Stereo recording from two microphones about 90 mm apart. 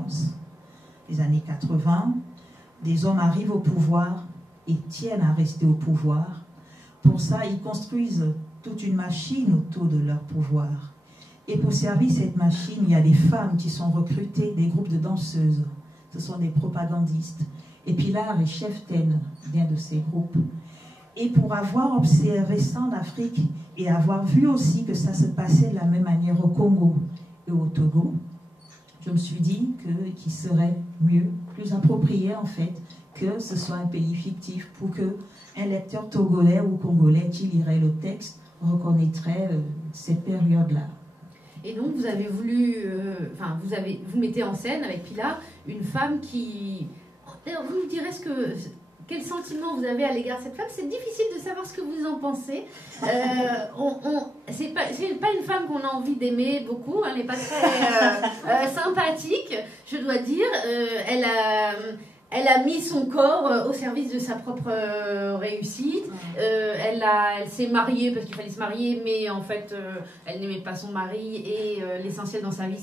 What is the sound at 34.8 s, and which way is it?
A woman's voice, 30° right (ahead or behind).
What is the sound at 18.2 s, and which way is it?
A woman's voice, 30° right (ahead or behind).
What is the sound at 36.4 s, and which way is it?
A woman's voice, 30° right (ahead or behind).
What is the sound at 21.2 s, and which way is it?
A woman's voice, 30° right (ahead or behind).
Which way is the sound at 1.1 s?
30° right (ahead or behind).